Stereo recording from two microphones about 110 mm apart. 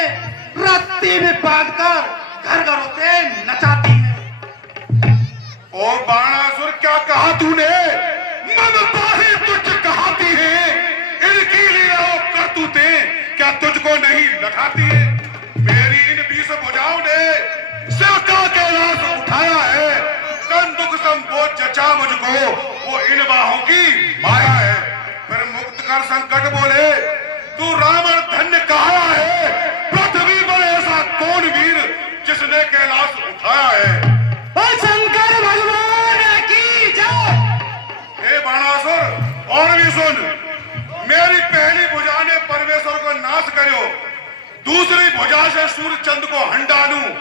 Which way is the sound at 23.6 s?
40° right (ahead or behind).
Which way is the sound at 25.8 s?
40° right (ahead or behind).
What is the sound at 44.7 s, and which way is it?
A man's voice, 40° right (ahead or behind).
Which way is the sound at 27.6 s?
40° right (ahead or behind).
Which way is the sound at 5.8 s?
35° right (ahead or behind).